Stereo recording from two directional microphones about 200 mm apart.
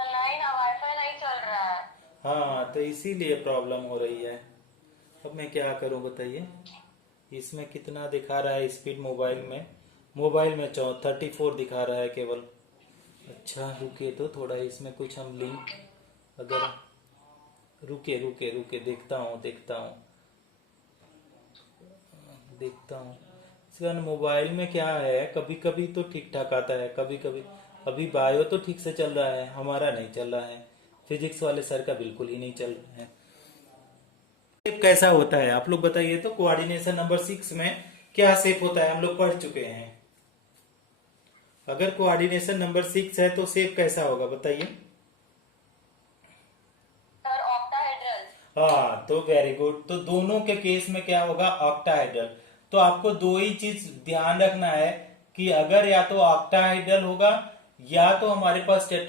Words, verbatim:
नहीं ना, वाईफाई नहीं चल रहा है। हाँ, तो इसीलिए प्रॉब्लम हो रही है। अब मैं क्या करूं बताइए। इसमें कितना दिखा रहा है स्पीड मोबाइल में? मोबाइल में चौ थर्टी फोर दिखा रहा है केवल। अच्छा रुकिए, तो थोड़ा इसमें कुछ हम लिंक, अगर रुके रुके रुके देखता हूँ देखता हूँ देखता हूँ इसका मोबाइल में क्या है। कभी कभी तो ठीक ठाक आता है, कभी कभी। अभी बायो तो ठीक से चल रहा है, हमारा नहीं चल रहा है। फिजिक्स वाले सर का बिल्कुल ही नहीं चल रहा है। कैसा होता है आप लोग बताइए तो। कोऑर्डिनेशन नंबर सिक्स में क्या शेप होता है हम लोग पढ़ चुके हैं। अगर कोऑर्डिनेशन नंबर सिक्स है तो शेप कैसा होगा बताइए। Sir octahedral. हाँ, तो वेरी गुड। तो दोनों के केस में क्या होगा? ऑक्टाहेड्रल। तो आपको दो ही चीज ध्यान रखना है कि अगर या तो ऑक्टाहेड्रल होगा या तो हमारे पास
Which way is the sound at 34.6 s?
50° left (ahead or behind).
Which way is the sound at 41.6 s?
45° left (ahead or behind).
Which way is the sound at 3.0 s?
45° left (ahead or behind).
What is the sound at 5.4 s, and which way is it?
Speech, 45° left (ahead or behind).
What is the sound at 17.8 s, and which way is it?
Speech, 25° left (ahead or behind).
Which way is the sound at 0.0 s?
25° left (ahead or behind).